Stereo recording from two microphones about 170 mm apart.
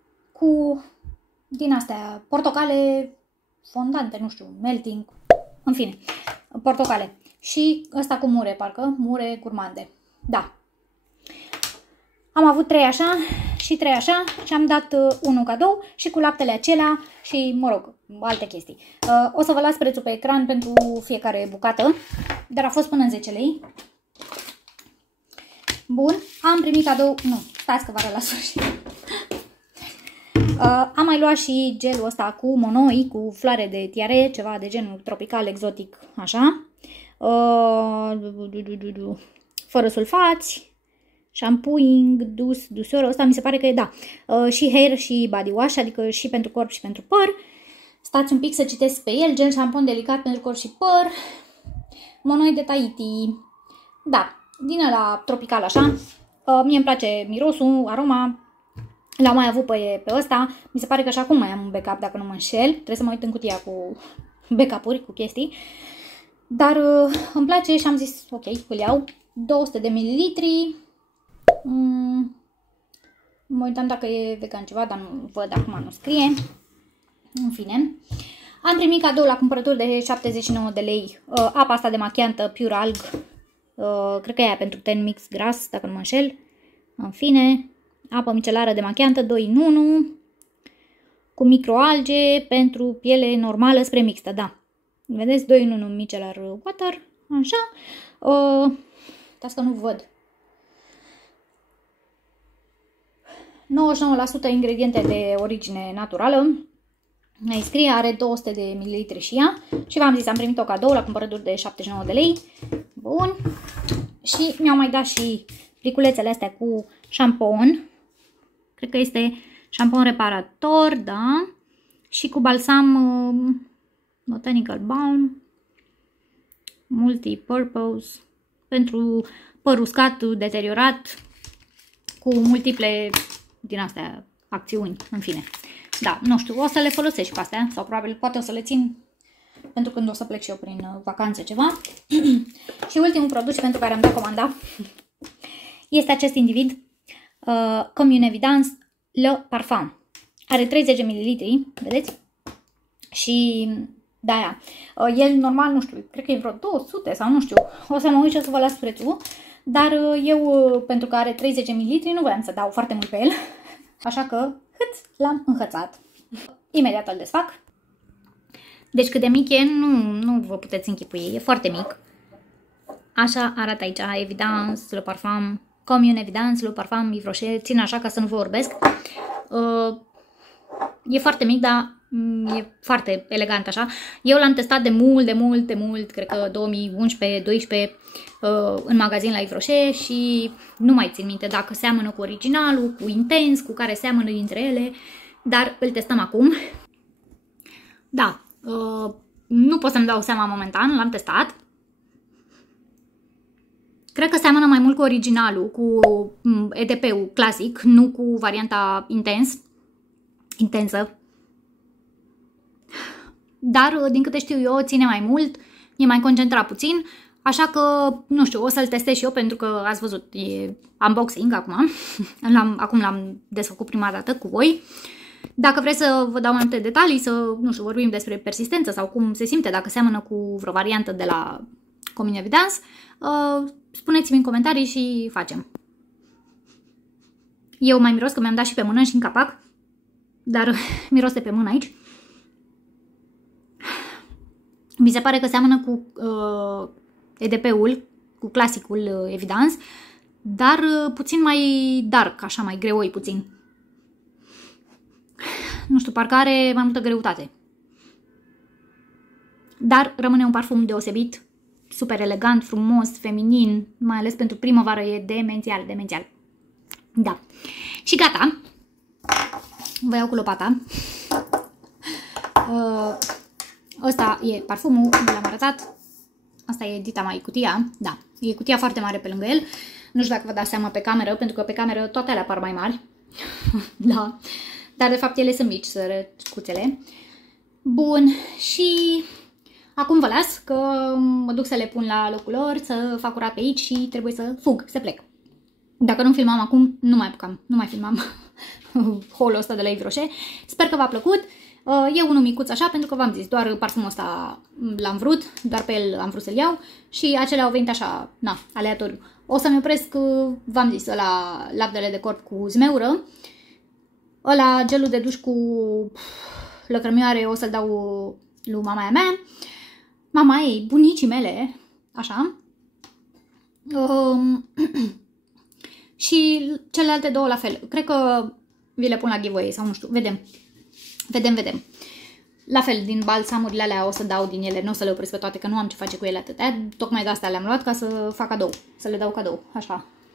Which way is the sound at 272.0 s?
Centre (ahead or behind).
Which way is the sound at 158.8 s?
15° right (ahead or behind).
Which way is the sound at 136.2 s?
5° right (ahead or behind).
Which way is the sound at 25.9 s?
15° right (ahead or behind).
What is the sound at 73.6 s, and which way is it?
Speech, 30° right (ahead or behind).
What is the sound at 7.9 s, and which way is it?
A woman's voice, 30° right (ahead or behind).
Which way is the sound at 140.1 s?
20° right (ahead or behind).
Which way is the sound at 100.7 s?
30° right (ahead or behind).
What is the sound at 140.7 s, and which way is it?
Speech, 35° right (ahead or behind).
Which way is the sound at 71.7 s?
30° right (ahead or behind).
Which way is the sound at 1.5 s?
20° right (ahead or behind).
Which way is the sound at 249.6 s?
Centre (ahead or behind).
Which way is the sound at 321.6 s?
5° right (ahead or behind).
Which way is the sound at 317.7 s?
Centre (ahead or behind).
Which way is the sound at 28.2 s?
30° right (ahead or behind).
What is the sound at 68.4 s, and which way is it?
Speech, 15° right (ahead or behind).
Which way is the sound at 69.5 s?
30° right (ahead or behind).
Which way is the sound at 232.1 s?
Centre (ahead or behind).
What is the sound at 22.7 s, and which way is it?
A woman's voice, 15° right (ahead or behind).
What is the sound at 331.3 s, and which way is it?
A woman's voice, centre (ahead or behind).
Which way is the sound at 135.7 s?
10° right (ahead or behind).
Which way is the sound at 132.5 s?
5° right (ahead or behind).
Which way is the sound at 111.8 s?
15° right (ahead or behind).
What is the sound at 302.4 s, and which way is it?
A woman's voice, centre (ahead or behind).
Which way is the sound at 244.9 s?
Centre (ahead or behind).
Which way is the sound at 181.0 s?
10° right (ahead or behind).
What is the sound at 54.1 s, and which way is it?
A child's voice, 30° right (ahead or behind).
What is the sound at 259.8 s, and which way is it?
A woman's voice, centre (ahead or behind).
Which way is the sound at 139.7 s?
35° right (ahead or behind).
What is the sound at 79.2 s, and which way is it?
Speech, 20° right (ahead or behind).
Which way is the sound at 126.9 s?
10° right (ahead or behind).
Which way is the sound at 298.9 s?
20° right (ahead or behind).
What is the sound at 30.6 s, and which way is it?
A woman's voice, 15° right (ahead or behind).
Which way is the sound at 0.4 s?
25° right (ahead or behind).